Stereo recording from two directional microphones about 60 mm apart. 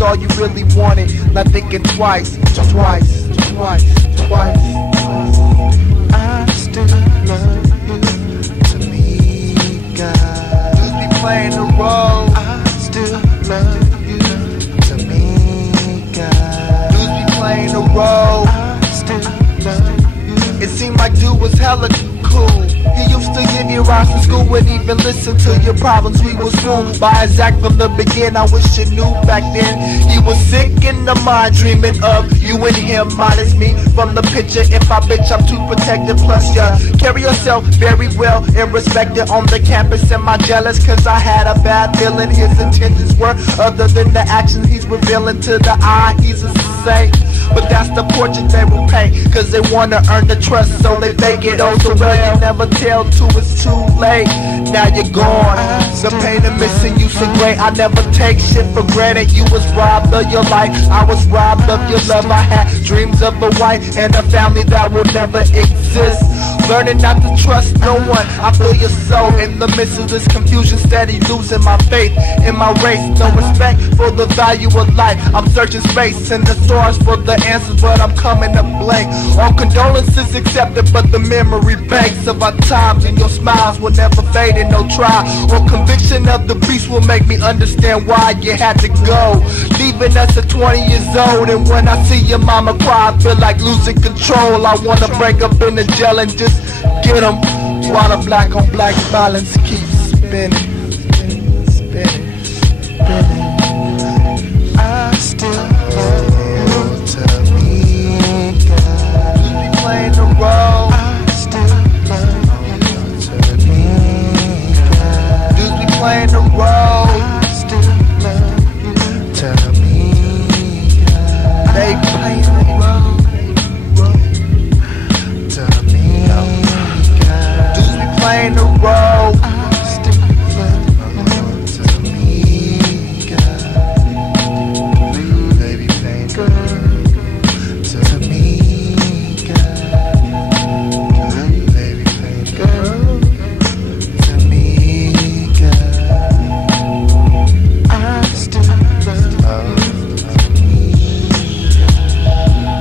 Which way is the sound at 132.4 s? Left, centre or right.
Right.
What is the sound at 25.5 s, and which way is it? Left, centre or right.
Music, right.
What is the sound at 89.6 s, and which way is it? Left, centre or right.
Music, right.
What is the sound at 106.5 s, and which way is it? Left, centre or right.
Music, right.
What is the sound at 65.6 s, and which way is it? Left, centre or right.
Music, right.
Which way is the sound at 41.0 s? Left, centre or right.
Right.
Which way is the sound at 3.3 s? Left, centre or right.
Right.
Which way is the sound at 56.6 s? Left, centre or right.
Right.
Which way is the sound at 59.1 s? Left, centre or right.
Right.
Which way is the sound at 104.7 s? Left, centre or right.
Right.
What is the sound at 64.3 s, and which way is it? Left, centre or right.
Music, right.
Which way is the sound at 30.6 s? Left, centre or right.
Right.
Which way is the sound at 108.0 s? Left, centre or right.
Right.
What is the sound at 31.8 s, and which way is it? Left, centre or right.
Music, right.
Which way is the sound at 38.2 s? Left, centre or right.
Right.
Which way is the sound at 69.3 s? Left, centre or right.
Right.